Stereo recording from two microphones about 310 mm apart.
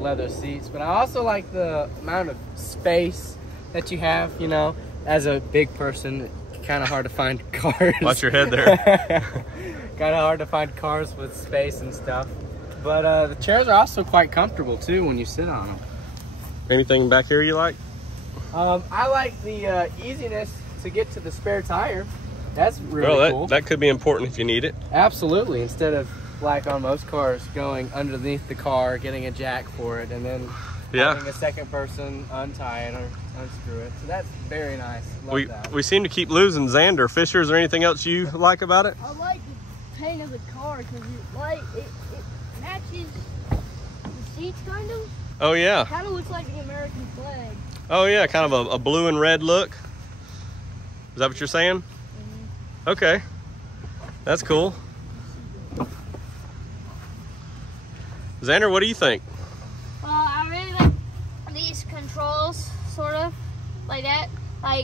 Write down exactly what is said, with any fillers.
leather seats, but I also like the amount of space that you have. You know, as a big person, it's kind of hard to find cars. Watch your head there. Kind of hard to find cars with space and stuff. But uh, the chairs are also quite comfortable too when you sit on them. Anything back here you like? Um, I like the uh, easiness to get to the spare tire. That's really well, that, cool. That could be important if you need it. Absolutely. Instead of like on most cars going underneath the car, getting a jack for it, and then yeah. having a second person untie it or unscrew it. So that's very nice. Love we, that. We seem to keep losing Xander. Fisher, is there anything else you like about it? I like the paint of the car because it, like, it, it matches the seats kind of. Oh, yeah. It kind of looks like the American flag. Oh, yeah, kind of a, a blue and red look. Is that what you're saying? Mm-hmm. Okay. That's cool. Xander, what do you think? Uh, I really like these controls, sort of, like that. Like,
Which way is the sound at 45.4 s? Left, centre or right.
Centre.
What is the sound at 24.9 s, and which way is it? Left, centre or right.
Speech, centre.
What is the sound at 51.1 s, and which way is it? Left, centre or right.
Speech, centre.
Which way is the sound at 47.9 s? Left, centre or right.
Centre.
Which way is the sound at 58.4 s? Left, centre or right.
Centre.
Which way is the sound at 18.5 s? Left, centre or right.
Centre.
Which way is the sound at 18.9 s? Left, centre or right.
Centre.